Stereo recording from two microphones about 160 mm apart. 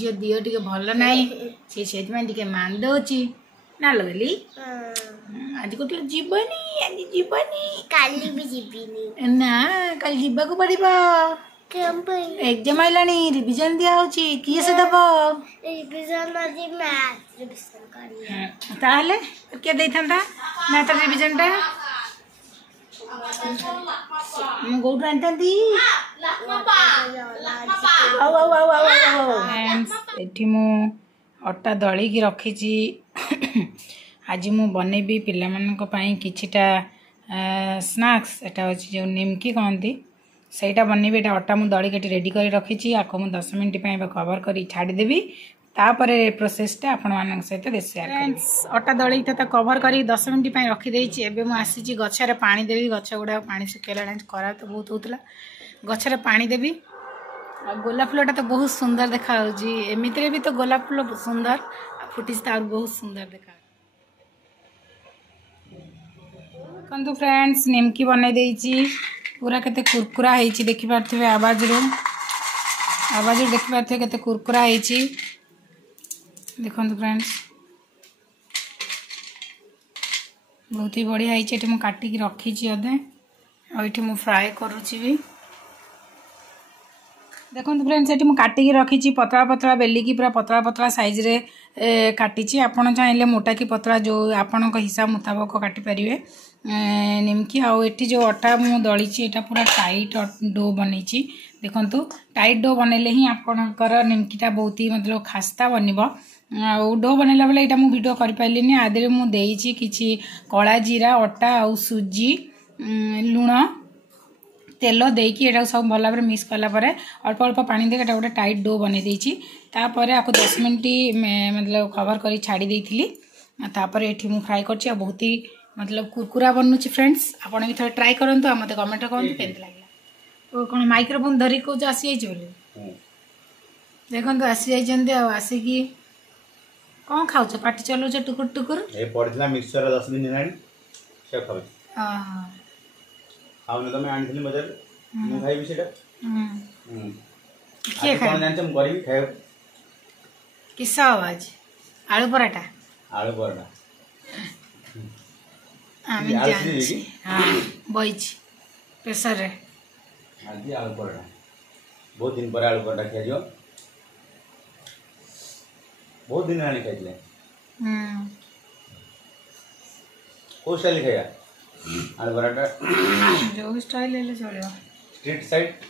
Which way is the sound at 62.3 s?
10° left (ahead or behind).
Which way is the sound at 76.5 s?
Centre (ahead or behind).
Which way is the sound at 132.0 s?
5° right (ahead or behind).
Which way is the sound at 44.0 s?
5° right (ahead or behind).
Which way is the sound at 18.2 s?
Centre (ahead or behind).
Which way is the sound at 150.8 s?
5° left (ahead or behind).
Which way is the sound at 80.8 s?
5° right (ahead or behind).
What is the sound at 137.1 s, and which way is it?
A woman's voice, centre (ahead or behind).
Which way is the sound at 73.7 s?
5° right (ahead or behind).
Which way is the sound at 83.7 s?
5° left (ahead or behind).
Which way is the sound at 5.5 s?
5° right (ahead or behind).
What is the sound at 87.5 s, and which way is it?
Speech, centre (ahead or behind).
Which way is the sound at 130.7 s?
5° right (ahead or behind).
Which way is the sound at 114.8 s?
10° right (ahead or behind).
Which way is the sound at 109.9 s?
10° right (ahead or behind).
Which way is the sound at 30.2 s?
Centre (ahead or behind).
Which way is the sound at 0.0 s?
5° right (ahead or behind).